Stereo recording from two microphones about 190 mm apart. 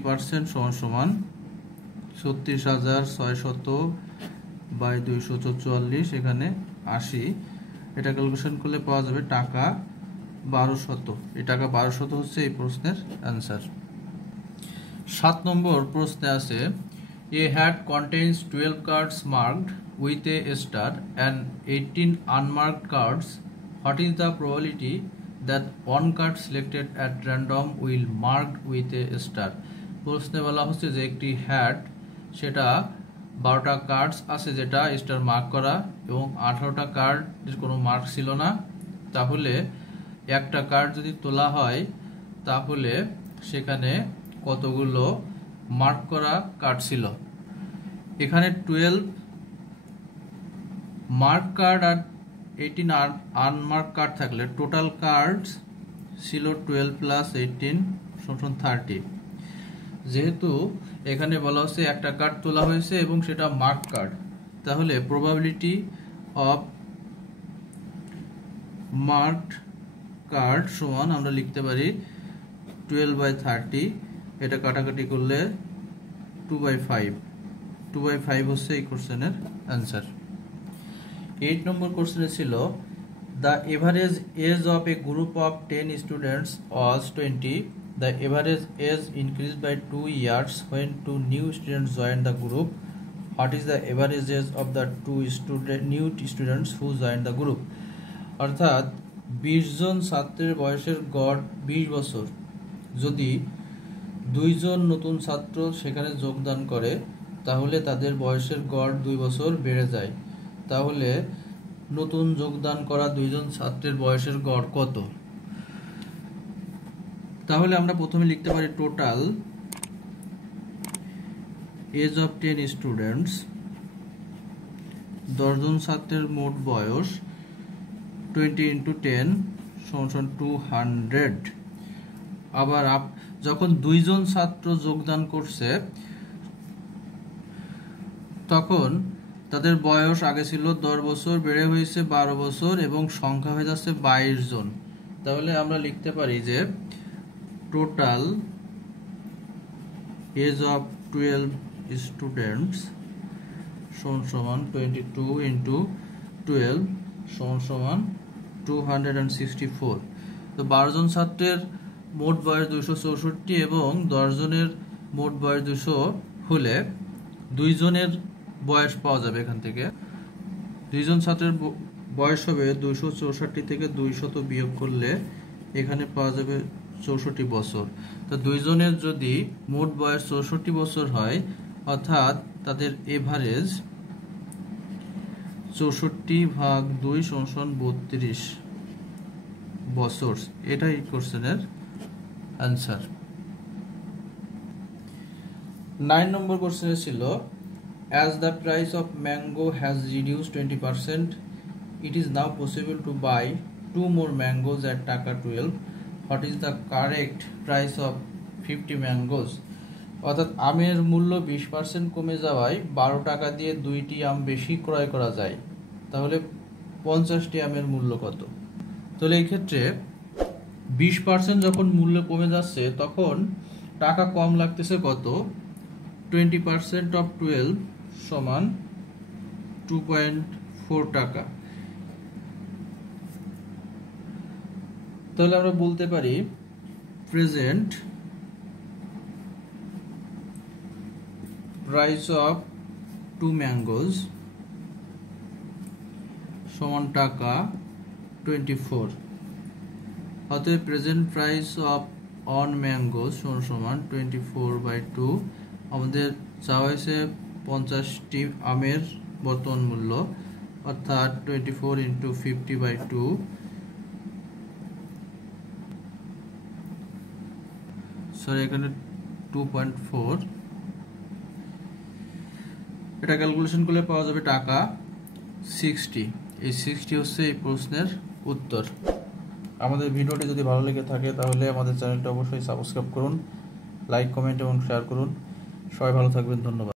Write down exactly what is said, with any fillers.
Percent সমান সমান ছত্রিশ হাজার ছয়শত বাই দুইশো চুয়াল্লিশ, এখানে আশি। এটা ক্যালকুলেশন করলে পাওয়া যাবে টাকা বারো শত। এই টাকা বারো শত হচ্ছে এই প্রশ্নের অ্যান্সার। সাত নম্বর প্রশ্নে আছে এ had contains twelve cards marked with a star and eighteen unmarked cards. What is the probability that one card selected at random will marked with a star? প্রশ্নে বলা হচ্ছে যে একটি হ্যাড, সেটা বারোটা কার্ডস আছে যেটা স্টার মার্ক করা এবং আঠারোটা কার্ডের কোনো মার্ক ছিল না, তাহলে একটা কার্ড যদি তোলা হয় তাহলে সেখানে কতগুলো মার্ক করা কার্ড ছিল। এখানে টুয়েলভ মার্ক কার্ড আর এইটিন আনমার্ক কার্ড থাকলে টোটাল কার্ডস ছিল টুয়েলভ প্লাস এইটিন সমান থার্টি। যেহেতু এখানে বলা হচ্ছে একটা কার্ড তোলা হয়েছে এবং সেটা মার্ক কার্ড, তাহলে প্রবাবিলিটি অফ মার্কড কার্ড সমান আমরা লিখতে পারি টুয়েলভ বাই থার্টি। এটা কাটাকাটি করলে two by five. Two by five হচ্ছে এই কোশ্চেনের অ্যান্সার। এইট নম্বর কোশ্চেনে ছিল the average age of A group of ten students was twenty. The average age increase by two years when two new students join the group. What is the average age of the two student new students who join the group? অর্থাৎ বিশ জন ছাত্রের বয়সের গড় বিশ বছর, যদি দুইজন নতুন ছাত্র সেখানে যোগদান করে তাহলে তাদের বয়সের গড় দুই বছর বেড়ে যায়। তাহলে নতুন যোগদান করা দুইজন ছাত্রের বয়সের গড় কত? তাহলে আমরা প্রথমে লিখতে পারি total age of ten students, দশ জন ছাত্রের মোট বয়স টোয়েন্টি ইন্টু টেন সমান টু হান্ড্রেড। আবার যখন দুইজন ছাত্র যোগদান করছে তখন তাদের বয়স আগে ছিল দশ বছর, বেড়ে হয়েছে বারো বছর এবং সংখ্যা হয়ে যাচ্ছে বাইশ জন। তাহলে আমরা লিখতে পারি যে total age of twelve students সমান সমান টোয়েন্টি টু ইন্টু টুয়েলভ সমান সমান two hundred and sixty four. তো বারো জন ছাত্রের মোট বয়স দুইশো চৌষট্টি এবং দশ জনের মোট বয়স দুশো হলে দুইজনের বয়স পাওয়া যাবে। এখান থেকে দুইজন ছাত্রের বয়স হবে দুইশো চৌষট্টি থেকে দুইশত বিয়োগ করলে এখানে পাওয়া যাবে চৌষট্টি বছর। তো দুইজনের যদি মোট বয়স চৌষট্টি বছর হয় অর্থাৎ তাদের এভারেজ চৌষট্টি ভাগ দুই সমান বত্রিশ বছর। এটাই কোশ্চেনের অ্যান্সার। নাইন নম্বর কোশ্চেনে ছিল as the price of mango has reduced twenty percent, it is now possible to buy two more mangoes at taka twelve. What is the correct price of fifty mangoes? অর্থাৎ আমের মূল্য বিশ percent কমে যাওয়ায় বারো টাকা দিয়ে দুইটি আম বেশি ক্রয় করা যায়, তাহলে পঞ্চাশটি আমের মূল্য কত? তাহলে এই ক্ষেত্রে বিশ পার্সেন্ট যখন মূল্য কমে যাচ্ছে তখন টাকা কম লাগতেছে কত? টোয়েন্টি পার্সেন্ট অফ টুয়েলভ সমান টু পয়েন্ট ফোর টাকা। তাহলে আমরা বলতে পারি present price of two mangoes সমান টাকা টোয়েন্টি ফোর। অতএব present price of on mangoes সমান সমান টোয়েন্টি ফোর বাই টু। আমাদের চাওয়া হয়েছে পঞ্চাশটি আমের বর্তমান মূল্য, অর্থাৎ twenty four into fifty by two sorry এখানে টু পয়েন্ট ফোর। এটা ক্যালকুলেশন করলে পাওয়া যাবে টাকা সিক্সটি। এই সিক্সটি হচ্ছে এই প্রশ্নের উত্তর। আমাদের ভিডিওটি যদি ভালো লেগে থাকে তাহলে আমাদের চ্যানেলটা অবশ্যই সাবস্ক্রাইব করুন, লাইক কমেন্ট এবং শেয়ার করুন। সবাই ভালো থাকবেন, ধন্যবাদ।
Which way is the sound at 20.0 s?
60° left (ahead or behind).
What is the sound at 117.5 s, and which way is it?
Speech, 55° left (ahead or behind).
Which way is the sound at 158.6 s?
60° left (ahead or behind).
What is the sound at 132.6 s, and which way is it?
Speech, 65° left (ahead or behind).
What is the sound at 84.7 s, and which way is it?
Speech, 50° left (ahead or behind).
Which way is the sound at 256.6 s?
60° left (ahead or behind).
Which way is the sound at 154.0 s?
60° left (ahead or behind).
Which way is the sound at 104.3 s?
30° left (ahead or behind).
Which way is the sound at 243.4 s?
60° left (ahead or behind).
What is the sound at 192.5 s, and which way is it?
Speech, 50° left (ahead or behind).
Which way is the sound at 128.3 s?
65° left (ahead or behind).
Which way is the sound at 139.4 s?
60° left (ahead or behind).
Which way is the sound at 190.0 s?
60° left (ahead or behind).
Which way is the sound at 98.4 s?
35° left (ahead or behind).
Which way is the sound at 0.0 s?
65° left (ahead or behind).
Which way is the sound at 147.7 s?
65° left (ahead or behind).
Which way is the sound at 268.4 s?
60° left (ahead or behind).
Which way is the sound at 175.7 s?
55° left (ahead or behind).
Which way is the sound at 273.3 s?
60° left (ahead or behind).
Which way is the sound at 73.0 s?
60° left (ahead or behind).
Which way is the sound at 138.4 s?
60° left (ahead or behind).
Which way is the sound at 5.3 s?
60° left (ahead or behind).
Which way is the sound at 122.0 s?
65° left (ahead or behind).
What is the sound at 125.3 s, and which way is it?
Speech, 65° left (ahead or behind).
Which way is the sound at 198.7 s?
30° left (ahead or behind).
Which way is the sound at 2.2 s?
65° left (ahead or behind).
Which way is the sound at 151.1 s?
60° left (ahead or behind).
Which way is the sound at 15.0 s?
45° left (ahead or behind).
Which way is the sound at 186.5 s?
60° left (ahead or behind).